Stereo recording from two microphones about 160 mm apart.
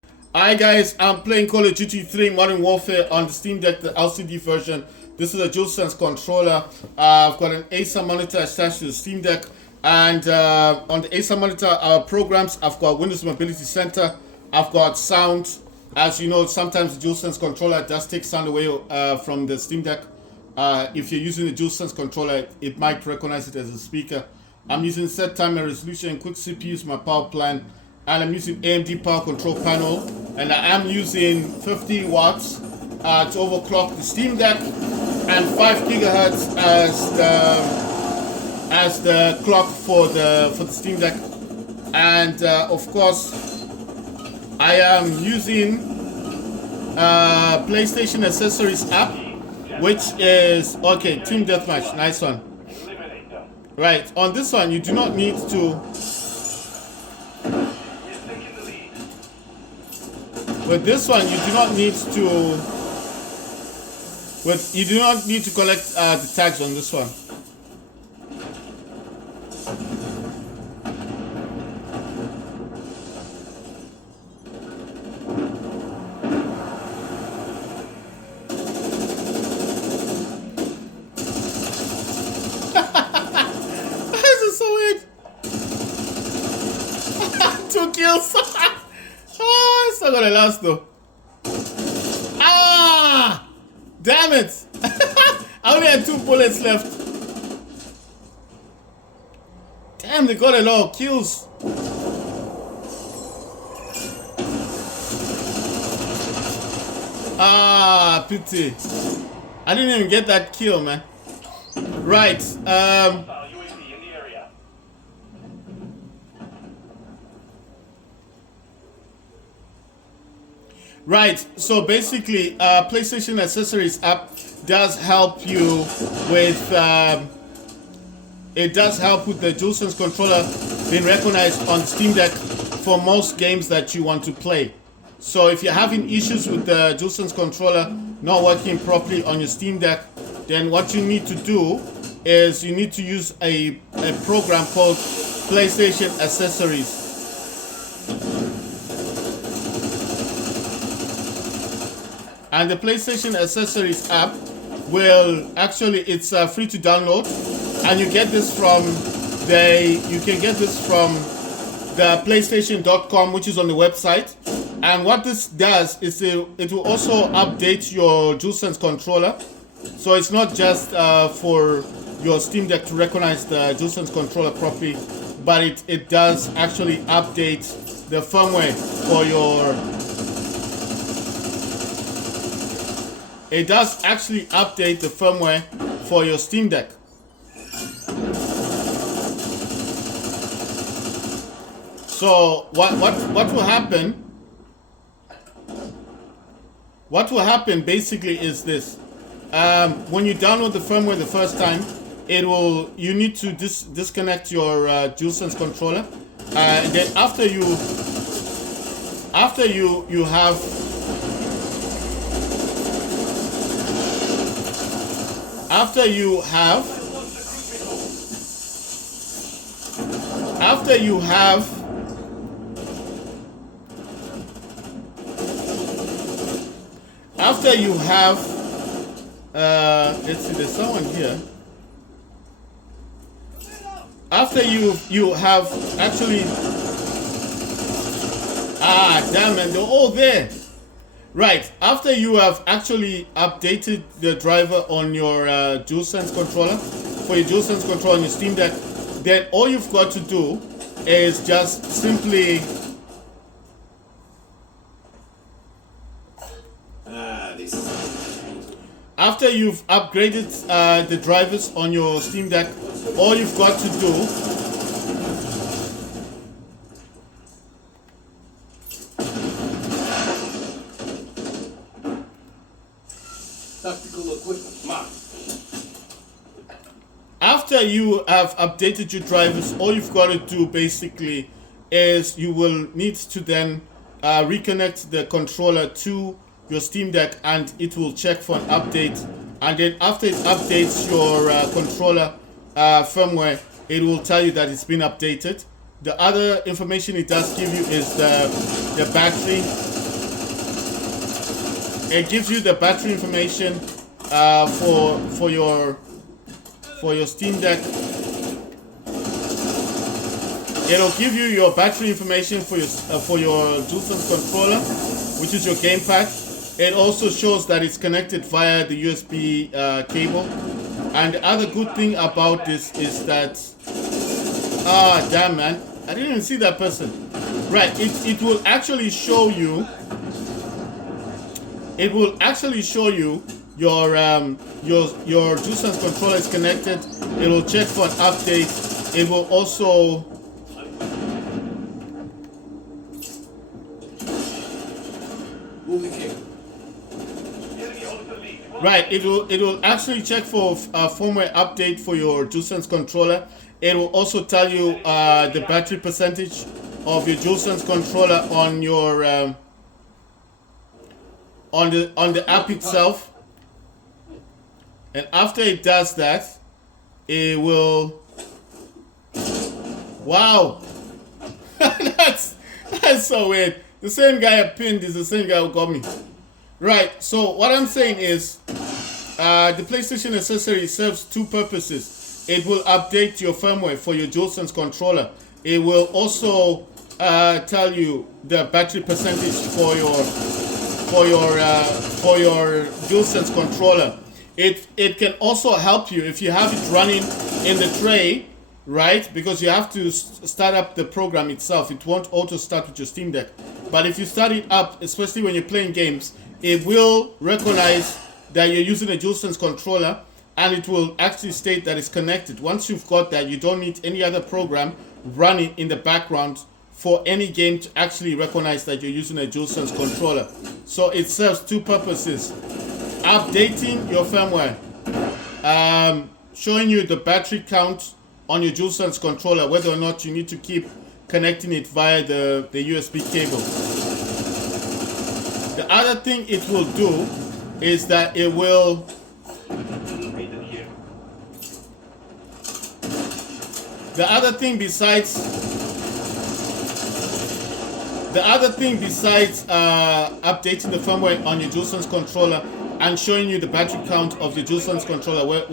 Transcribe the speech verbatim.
Alright guys, I'm playing Call of Duty three Modern Warfare on the Steam Deck, the L C D version. This is a DualSense controller. Uh, I've got an Acer monitor attached to the Steam Deck. And uh, on the Acer monitor uh, programs, I've got Windows Mobility Center. I've got sound. As you know, sometimes the DualSense controller does take sound away uh, from the Steam Deck. Uh, if you're using the DualSense controller, it might recognize it as a speaker. I'm using set time and resolution, quick C P Us, my power plan. And I'm using A M D power control panel, and I am using fifty watts uh, to overclock the Steam Deck, and five gigahertz as the as the clock for the for the Steam Deck. And uh, of course, I am using uh, PlayStation Accessories app, which is okay. Team Deathmatch, nice one. Right, on this one, you do not need to. With this one, you do not need to. With you do not need to collect uh, the tags on this one. This is so weird. Two kills. Oh, it's not gonna last though. Ah! Damn it! I only had two bullets left. Damn, they got a lot of kills. Ah, pity. I didn't even get that kill, man. Right. Um. Right, so basically, uh, PlayStation Accessories app does help you with, um, it does help with the DualSense controller being recognized on Steam Deck for most games that you want to play. So if you're having issues with the DualSense controller not working properly on your Steam Deck, then what you need to do is you need to use a, a program called PlayStation Accessories. And the PlayStation Accessories app will actually, it's uh, free to download, and you get this from the, you can get this from the PlayStation dot com, which is on the website. And what this does is it, it will also update your DualSense controller. So it's not just uh, for your Steam Deck to recognize the DualSense controller properly, but it, it does actually update the firmware for your It does actually update the firmware for your Steam Deck. So what what what will happen? What will happen basically is this: um, when you download the firmware the first time, it will you need to dis disconnect your uh, DualSense controller, uh, and then after you after you you have After you have, after you have, after you have, uh, let's see, there's someone here. After you you have actually ah damn man, they're all there. Right, after you have actually updated the driver on your uh, DualSense controller, for your DualSense controller on your Steam Deck, then all you've got to do is just simply ah, this is... after you've upgraded uh, the drivers on your Steam Deck, all you've got to do After you have updated your drivers, all you've got to do basically is you will need to then uh, reconnect the controller to your Steam Deck, and it will check for an update. And then after it updates your uh, controller uh, firmware, it will tell you that it's been updated. The other information it does give you is the, the battery. It gives you the battery information uh, for for your for your Steam Deck. It'll give you your battery information for your uh, for your DualSense controller, which is your gamepad. It also shows that it's connected via the U S B uh, cable. And the other good thing about this is that ah damn man, I didn't even see that person. Right, it it will actually show you. It will actually show you your um your your DualSense controller is connected. It will check for an update. It will also right. It will it will actually check for a firmware update for your DualSense controller. It will also tell you uh, the battery percentage of your DualSense controller on your um, on the on the app itself. And after it does that, it will. Wow, that's that's so weird. The same guy I pinned is the same guy who got me. Right. So what I'm saying is, uh, the PlayStation accessory serves two purposes. It will update your firmware for your DualSense controller. It will also uh, tell you the battery percentage for your for your uh, for your DualSense controller. It it can also help you if you have it running in the tray, right? Because you have to start up the program itself. It won't auto start with your Steam Deck. But if you start it up, especially when you're playing games, it will recognize that you're using a DualSense controller, and it will actually state that it's connected. Once you've got that, you don't need any other program running in the background for any game to actually recognize that you're using a DualSense controller. So it serves two purposes. Updating your firmware, um, showing you the battery count on your DualSense controller, whether or not you need to keep connecting it via the, the U S B cable. The other thing it will do is that it will the other thing besides the other thing besides uh, updating the firmware on your DualSense controller and showing you the battery count of your DualSense controller, where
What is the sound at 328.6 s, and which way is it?
Speech, 60° left (ahead or behind).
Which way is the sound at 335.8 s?
60° left (ahead or behind).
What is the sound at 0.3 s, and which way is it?
A man's voice, 75° left (ahead or behind).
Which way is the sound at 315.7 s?
60° left (ahead or behind).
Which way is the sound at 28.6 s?
60° left (ahead or behind).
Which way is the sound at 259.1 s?
60° left (ahead or behind).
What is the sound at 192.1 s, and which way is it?
Speech, 55° left (ahead or behind).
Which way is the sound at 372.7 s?
55° left (ahead or behind).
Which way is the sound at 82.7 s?
60° left (ahead or behind).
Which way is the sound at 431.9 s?
60° left (ahead or behind).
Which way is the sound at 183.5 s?
55° left (ahead or behind).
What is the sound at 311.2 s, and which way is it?
A man's voice, 65° left (ahead or behind).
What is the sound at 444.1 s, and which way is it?
Speech, 60° left (ahead or behind).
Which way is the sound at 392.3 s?
60° left (ahead or behind).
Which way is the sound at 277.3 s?
60° left (ahead or behind).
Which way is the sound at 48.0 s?
65° left (ahead or behind).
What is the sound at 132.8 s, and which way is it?
A man's voice, 60° left (ahead or behind).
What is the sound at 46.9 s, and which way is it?
Speech, 60° left (ahead or behind).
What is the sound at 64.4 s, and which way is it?
Speech, 60° left (ahead or behind).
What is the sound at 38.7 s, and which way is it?
Speech, 60° left (ahead or behind).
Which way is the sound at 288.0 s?
60° left (ahead or behind).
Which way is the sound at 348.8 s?
60° left (ahead or behind).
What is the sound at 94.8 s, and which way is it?
Laughter, 65° left (ahead or behind).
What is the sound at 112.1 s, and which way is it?
A man's voice, 60° left (ahead or behind).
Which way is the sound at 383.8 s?
65° left (ahead or behind).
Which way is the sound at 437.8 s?
60° left (ahead or behind).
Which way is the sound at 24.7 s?
50° left (ahead or behind).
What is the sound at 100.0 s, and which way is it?
A man's voice, 65° left (ahead or behind).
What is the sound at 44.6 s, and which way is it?
Speech, 70° left (ahead or behind).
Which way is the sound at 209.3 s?
55° left (ahead or behind).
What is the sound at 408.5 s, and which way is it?
Speech, 55° left (ahead or behind).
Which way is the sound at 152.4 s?
60° left (ahead or behind).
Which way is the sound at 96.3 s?
65° left (ahead or behind).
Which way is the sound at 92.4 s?
65° left (ahead or behind).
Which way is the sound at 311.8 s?
60° left (ahead or behind).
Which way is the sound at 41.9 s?
75° left (ahead or behind).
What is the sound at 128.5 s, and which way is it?
A man's voice, 60° left (ahead or behind).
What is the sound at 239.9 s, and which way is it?
Speech, 60° left (ahead or behind).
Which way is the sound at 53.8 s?
60° left (ahead or behind).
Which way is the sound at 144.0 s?
60° left (ahead or behind).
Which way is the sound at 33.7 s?
65° left (ahead or behind).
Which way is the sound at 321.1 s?
60° left (ahead or behind).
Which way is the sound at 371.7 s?
55° left (ahead or behind).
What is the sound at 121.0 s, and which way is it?
A man's voice, 60° left (ahead or behind).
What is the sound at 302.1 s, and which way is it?
A man's voice, 60° left (ahead or behind).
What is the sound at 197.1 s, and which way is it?
Speech, 55° left (ahead or behind).